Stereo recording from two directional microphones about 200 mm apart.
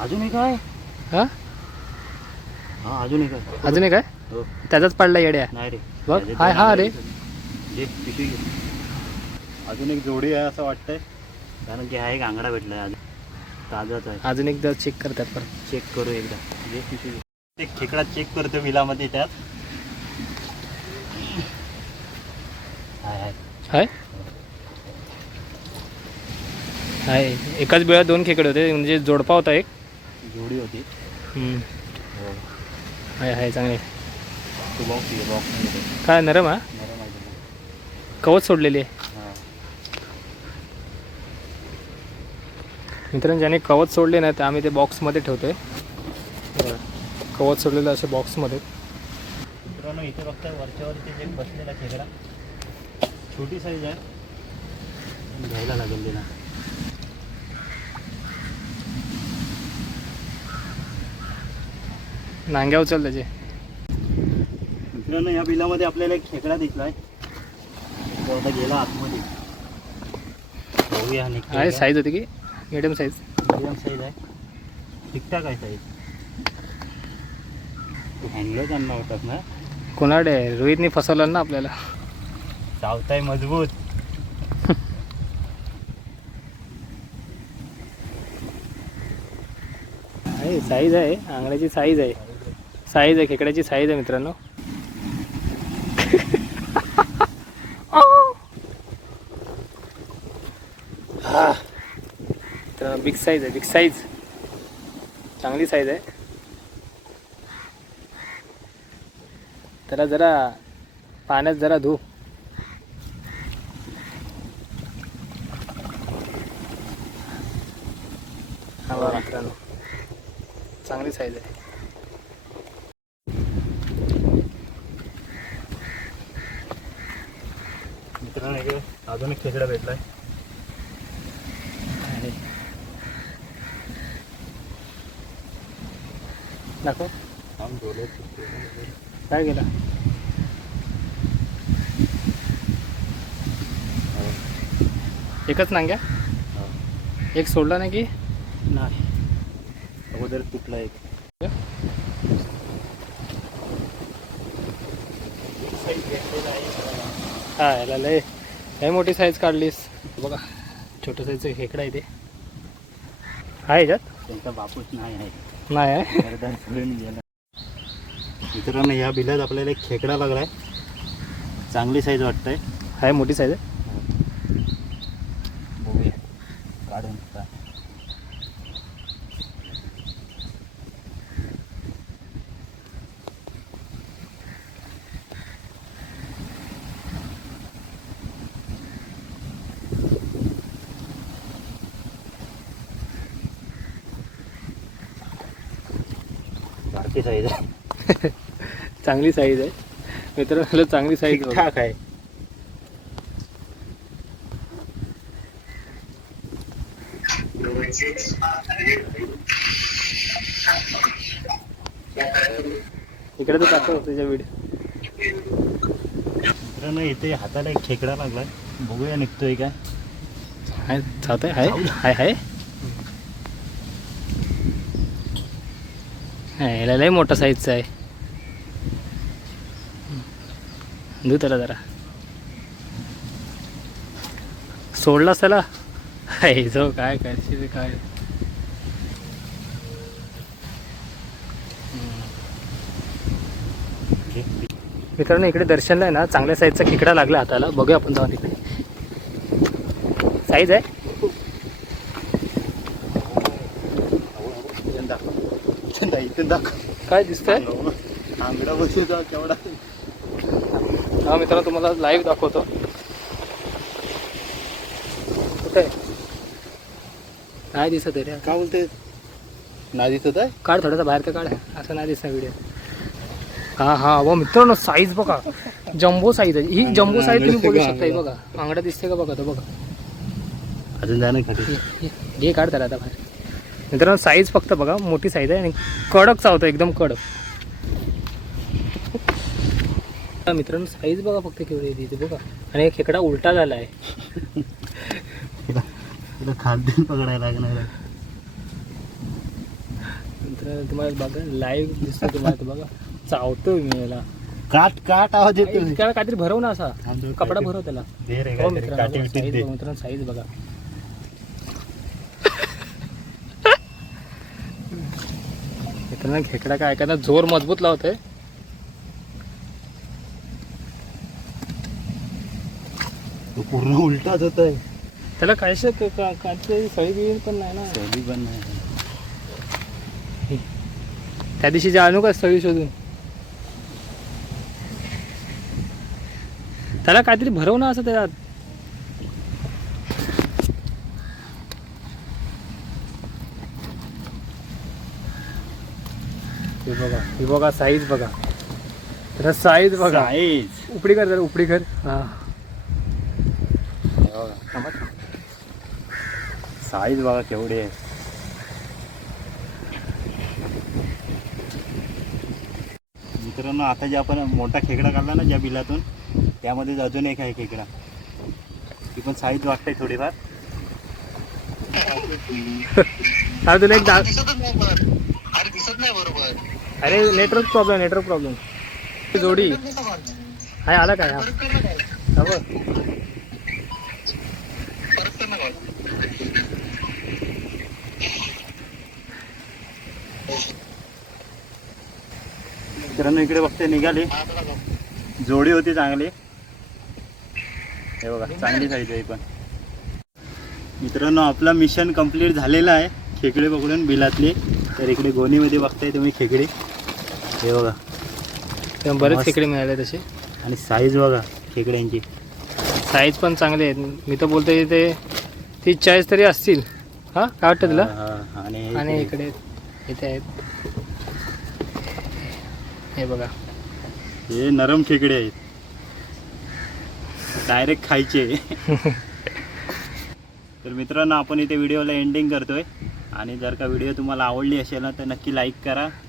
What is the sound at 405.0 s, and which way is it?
Speech, 15° right (ahead or behind).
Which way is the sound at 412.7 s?
Centre (ahead or behind).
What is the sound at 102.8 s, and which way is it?
Speech, 10° right (ahead or behind).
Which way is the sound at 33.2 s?
Centre (ahead or behind).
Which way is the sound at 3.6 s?
15° right (ahead or behind).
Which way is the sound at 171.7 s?
Centre (ahead or behind).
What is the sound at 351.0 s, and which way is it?
Speech, 10° right (ahead or behind).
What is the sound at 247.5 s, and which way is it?
Speech, 20° right (ahead or behind).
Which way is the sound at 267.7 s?
10° right (ahead or behind).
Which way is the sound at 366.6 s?
15° right (ahead or behind).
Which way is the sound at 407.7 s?
15° right (ahead or behind).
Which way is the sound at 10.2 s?
20° right (ahead or behind).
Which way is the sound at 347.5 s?
20° right (ahead or behind).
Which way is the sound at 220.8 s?
5° right (ahead or behind).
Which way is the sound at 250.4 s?
10° right (ahead or behind).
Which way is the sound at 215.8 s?
55° left (ahead or behind).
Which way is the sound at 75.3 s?
10° right (ahead or behind).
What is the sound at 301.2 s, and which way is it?
Speech, centre (ahead or behind).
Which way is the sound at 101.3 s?
Centre (ahead or behind).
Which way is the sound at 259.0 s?
30° left (ahead or behind).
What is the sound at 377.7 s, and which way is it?
Speech, 15° left (ahead or behind).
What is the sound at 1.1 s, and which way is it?
Speech, 10° right (ahead or behind).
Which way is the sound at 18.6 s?
20° right (ahead or behind).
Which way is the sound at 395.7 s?
10° right (ahead or behind).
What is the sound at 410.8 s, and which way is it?
Speech, 15° right (ahead or behind).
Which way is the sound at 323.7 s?
25° right (ahead or behind).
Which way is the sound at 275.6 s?
20° right (ahead or behind).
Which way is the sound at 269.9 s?
50° right (ahead or behind).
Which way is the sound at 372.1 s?
45° left (ahead or behind).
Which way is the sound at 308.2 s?
40° right (ahead or behind).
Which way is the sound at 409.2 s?
5° left (ahead or behind).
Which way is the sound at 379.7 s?
40° left (ahead or behind).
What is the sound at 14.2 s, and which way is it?
Speech, 5° right (ahead or behind).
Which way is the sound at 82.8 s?
5° right (ahead or behind).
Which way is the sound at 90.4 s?
15° left (ahead or behind).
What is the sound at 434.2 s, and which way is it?
Speech, 5° right (ahead or behind).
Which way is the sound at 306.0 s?
10° right (ahead or behind).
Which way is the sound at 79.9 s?
10° right (ahead or behind).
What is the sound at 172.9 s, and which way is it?
Speech, 15° left (ahead or behind).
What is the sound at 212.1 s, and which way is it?
Speech, 50° left (ahead or behind).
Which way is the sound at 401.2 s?
5° left (ahead or behind).